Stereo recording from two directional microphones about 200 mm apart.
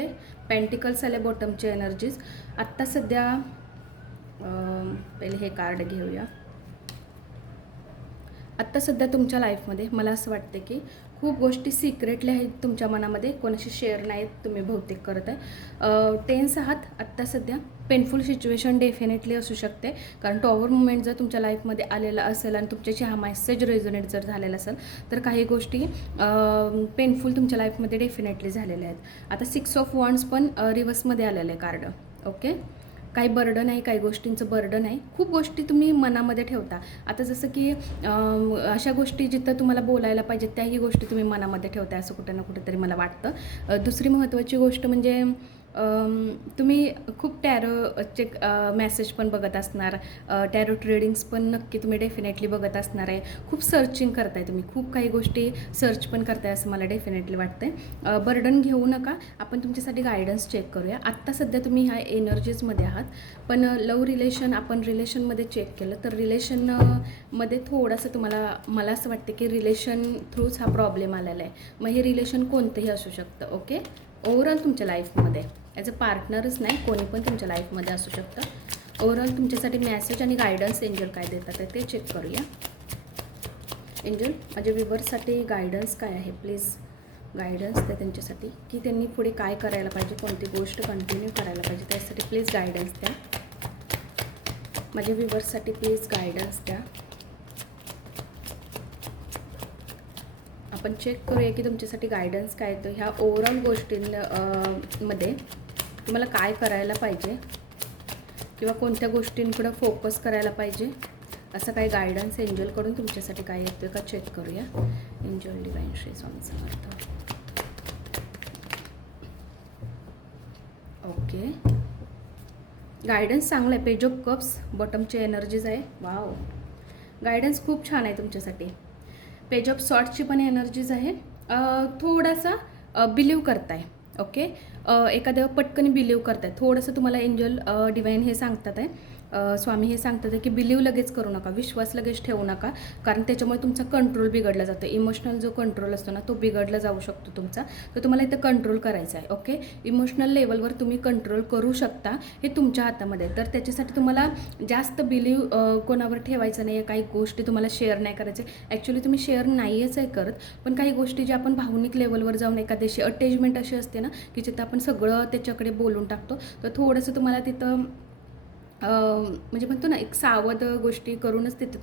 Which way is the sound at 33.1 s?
55° right (ahead or behind).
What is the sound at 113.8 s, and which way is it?
A woman's voice, 50° right (ahead or behind).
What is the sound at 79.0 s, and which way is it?
A woman's voice, 55° right (ahead or behind).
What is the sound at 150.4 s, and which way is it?
A woman's voice, 55° right (ahead or behind).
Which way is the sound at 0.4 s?
55° right (ahead or behind).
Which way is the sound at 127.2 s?
50° right (ahead or behind).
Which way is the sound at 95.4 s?
50° right (ahead or behind).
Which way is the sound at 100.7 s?
50° right (ahead or behind).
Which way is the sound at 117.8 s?
25° right (ahead or behind).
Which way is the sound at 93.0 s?
25° right (ahead or behind).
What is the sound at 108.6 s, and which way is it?
A woman's voice, 50° right (ahead or behind).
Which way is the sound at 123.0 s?
50° right (ahead or behind).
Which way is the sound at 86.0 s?
50° right (ahead or behind).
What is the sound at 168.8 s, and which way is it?
A woman's voice, 55° right (ahead or behind).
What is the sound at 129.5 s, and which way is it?
A woman's voice, 50° right (ahead or behind).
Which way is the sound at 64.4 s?
55° right (ahead or behind).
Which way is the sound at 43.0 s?
55° right (ahead or behind).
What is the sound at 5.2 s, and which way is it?
A woman's voice, 50° right (ahead or behind).